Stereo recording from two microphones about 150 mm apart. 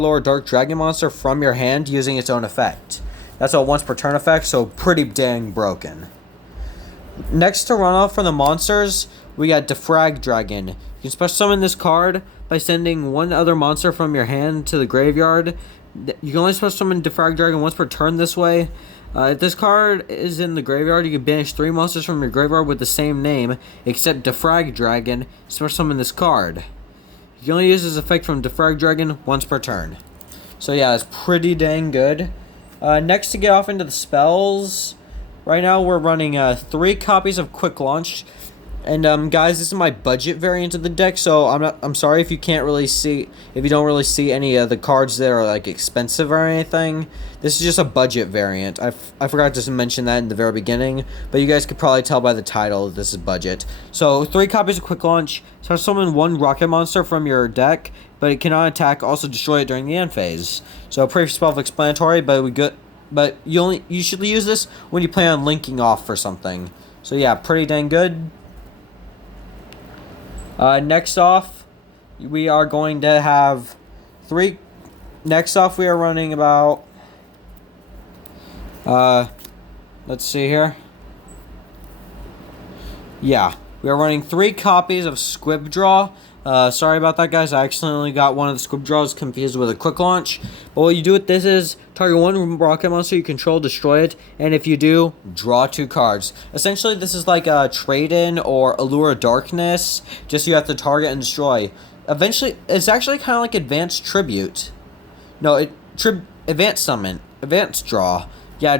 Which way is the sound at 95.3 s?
40° left (ahead or behind).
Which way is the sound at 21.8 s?
70° left (ahead or behind).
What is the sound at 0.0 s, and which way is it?
Speech, 35° left (ahead or behind).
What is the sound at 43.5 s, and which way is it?
Speech, 30° left (ahead or behind).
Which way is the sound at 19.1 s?
90° left.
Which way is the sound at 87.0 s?
40° left (ahead or behind).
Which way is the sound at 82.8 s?
45° left (ahead or behind).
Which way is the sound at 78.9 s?
45° left (ahead or behind).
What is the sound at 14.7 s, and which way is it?
Speech, 60° left (ahead or behind).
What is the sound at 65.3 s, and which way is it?
Speech, 30° left (ahead or behind).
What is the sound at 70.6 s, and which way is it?
Speech, 35° left (ahead or behind).